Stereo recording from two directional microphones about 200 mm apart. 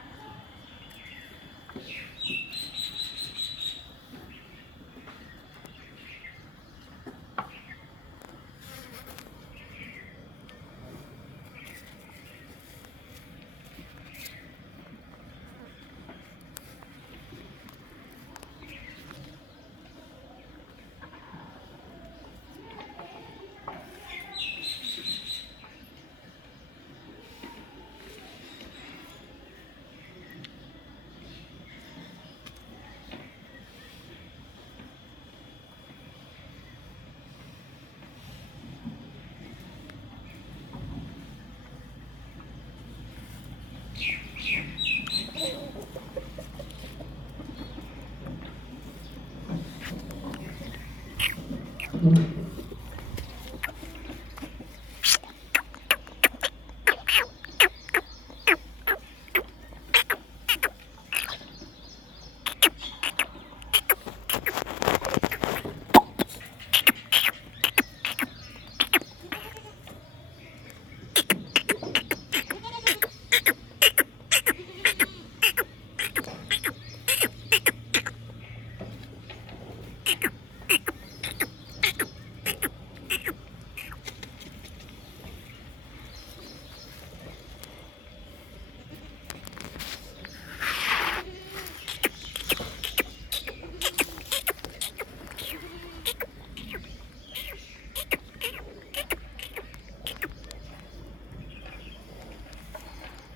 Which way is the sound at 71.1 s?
5° right (ahead or behind).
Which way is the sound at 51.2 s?
40° right (ahead or behind).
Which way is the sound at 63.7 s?
20° left (ahead or behind).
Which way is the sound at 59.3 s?
40° right (ahead or behind).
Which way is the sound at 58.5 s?
10° right (ahead or behind).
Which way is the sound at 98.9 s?
Centre (ahead or behind).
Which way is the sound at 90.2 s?
5° left (ahead or behind).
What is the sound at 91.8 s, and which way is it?
Rodents, centre (ahead or behind).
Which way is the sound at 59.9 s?
15° right (ahead or behind).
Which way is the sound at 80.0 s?
5° right (ahead or behind).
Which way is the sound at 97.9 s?
Centre (ahead or behind).